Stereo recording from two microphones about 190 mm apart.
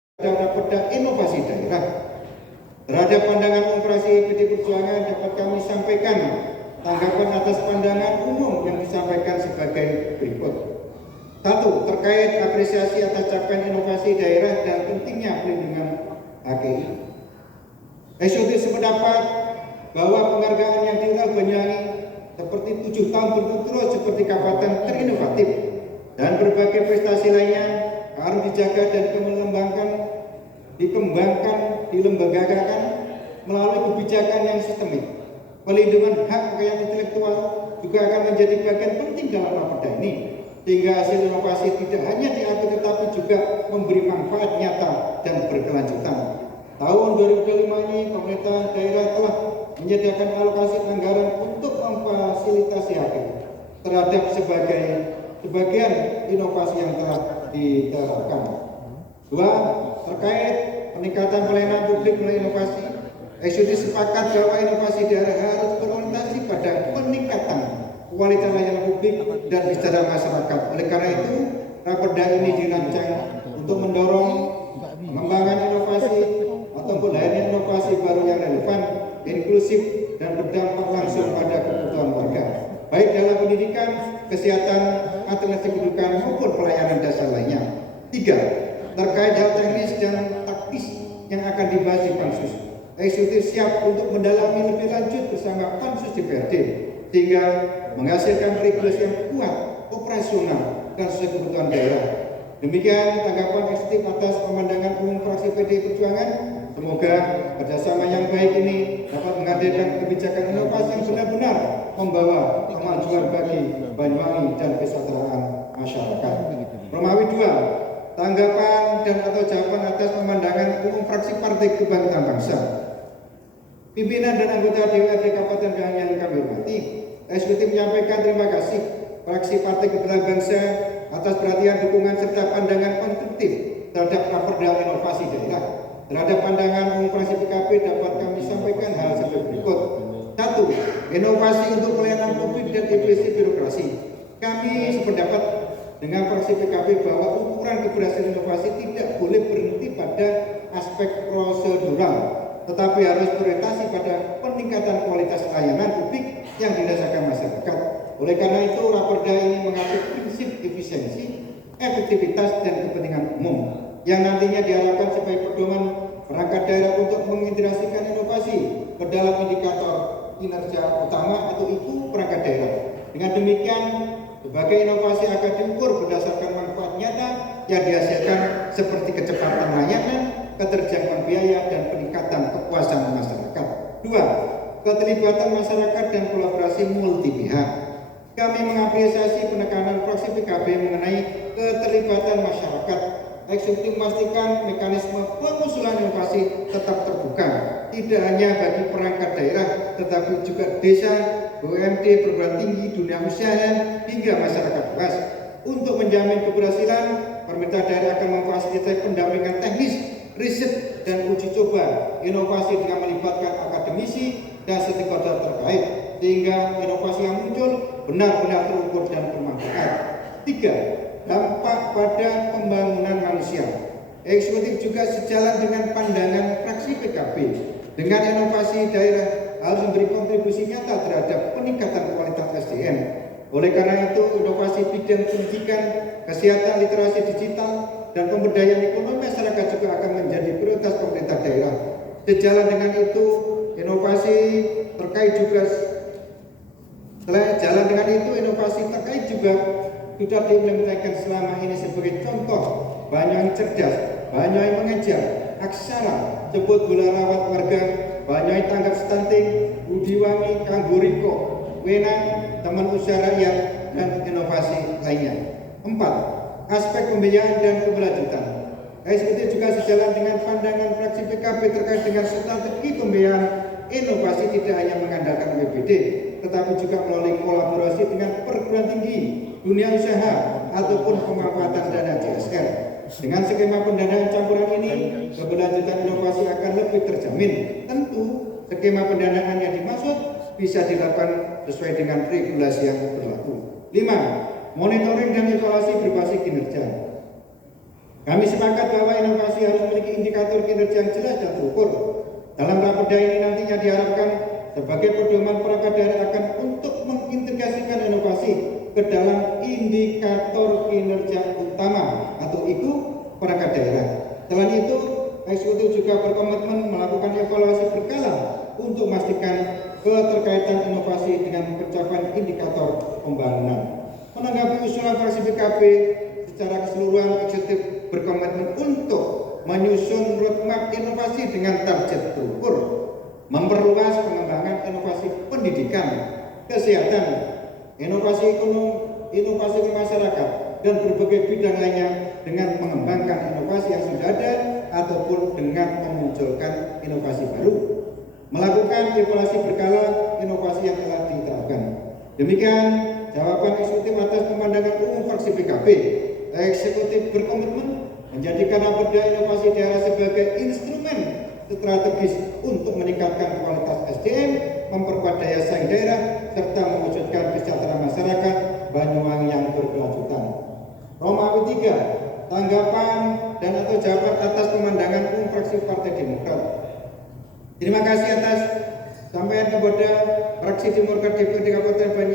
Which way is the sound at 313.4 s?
50° left (ahead or behind).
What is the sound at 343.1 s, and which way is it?
A man's voice, 50° left (ahead or behind).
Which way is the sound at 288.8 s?
50° left (ahead or behind).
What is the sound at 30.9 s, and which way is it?
A man's voice, 50° left (ahead or behind).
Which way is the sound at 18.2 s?
50° left (ahead or behind).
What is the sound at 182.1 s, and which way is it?
A man's voice, 45° left (ahead or behind).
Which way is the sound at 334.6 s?
50° left (ahead or behind).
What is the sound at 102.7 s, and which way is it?
Speech, 50° left (ahead or behind).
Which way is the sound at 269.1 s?
45° left (ahead or behind).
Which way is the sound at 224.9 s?
50° left (ahead or behind).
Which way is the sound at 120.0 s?
50° left (ahead or behind).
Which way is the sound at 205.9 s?
45° left (ahead or behind).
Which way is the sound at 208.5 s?
45° left (ahead or behind).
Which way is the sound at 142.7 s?
45° left (ahead or behind).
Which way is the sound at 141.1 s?
45° left (ahead or behind).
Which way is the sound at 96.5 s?
50° left (ahead or behind).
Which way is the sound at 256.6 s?
45° left (ahead or behind).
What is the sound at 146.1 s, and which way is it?
A woman's voice, 50° left (ahead or behind).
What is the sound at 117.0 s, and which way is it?
Speech, 50° left (ahead or behind).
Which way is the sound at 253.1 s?
45° left (ahead or behind).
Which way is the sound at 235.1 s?
50° left (ahead or behind).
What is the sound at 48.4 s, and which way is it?
A woman's voice, 50° left (ahead or behind).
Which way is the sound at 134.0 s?
50° left (ahead or behind).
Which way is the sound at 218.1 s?
45° left (ahead or behind).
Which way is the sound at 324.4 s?
50° left (ahead or behind).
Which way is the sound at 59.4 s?
45° left (ahead or behind).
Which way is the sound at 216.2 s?
50° left (ahead or behind).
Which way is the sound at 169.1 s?
50° left (ahead or behind).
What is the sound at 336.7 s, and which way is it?
A man's voice, 50° left (ahead or behind).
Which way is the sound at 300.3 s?
50° left (ahead or behind).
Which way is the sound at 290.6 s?
50° left (ahead or behind).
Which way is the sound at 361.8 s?
50° left (ahead or behind).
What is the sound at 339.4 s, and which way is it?
A man's voice, 50° left (ahead or behind).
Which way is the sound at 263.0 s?
50° left (ahead or behind).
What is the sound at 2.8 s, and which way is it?
Speech, 50° left (ahead or behind).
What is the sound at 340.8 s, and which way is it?
A man's voice, 50° left (ahead or behind).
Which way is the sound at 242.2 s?
50° left (ahead or behind).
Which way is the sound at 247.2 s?
50° left (ahead or behind).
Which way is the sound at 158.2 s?
50° left (ahead or behind).